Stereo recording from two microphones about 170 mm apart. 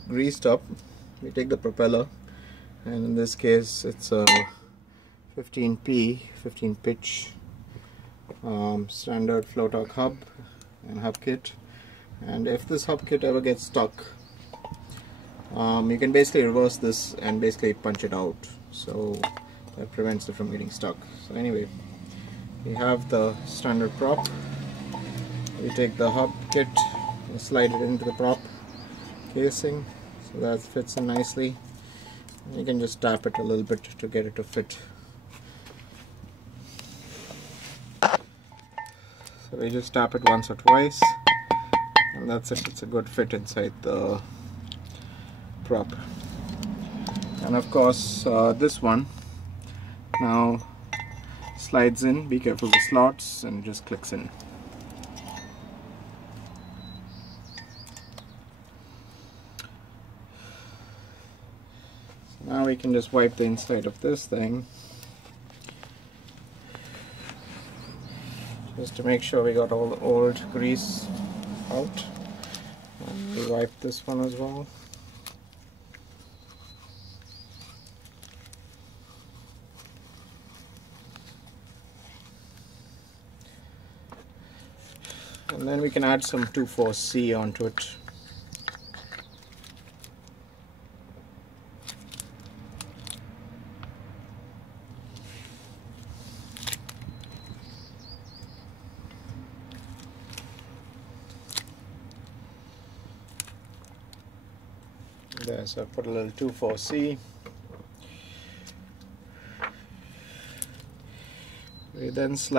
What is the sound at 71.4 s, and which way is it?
Vehicle, 20° left (ahead or behind).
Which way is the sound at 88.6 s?
25° left (ahead or behind).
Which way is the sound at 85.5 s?
25° left (ahead or behind).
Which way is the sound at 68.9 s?
40° left (ahead or behind).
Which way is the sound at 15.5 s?
25° left (ahead or behind).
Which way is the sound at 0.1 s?
25° left (ahead or behind).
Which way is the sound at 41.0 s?
Centre (ahead or behind).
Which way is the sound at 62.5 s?
30° left (ahead or behind).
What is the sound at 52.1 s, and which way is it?
Speech, 30° left (ahead or behind).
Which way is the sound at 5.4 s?
25° left (ahead or behind).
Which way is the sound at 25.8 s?
30° left (ahead or behind).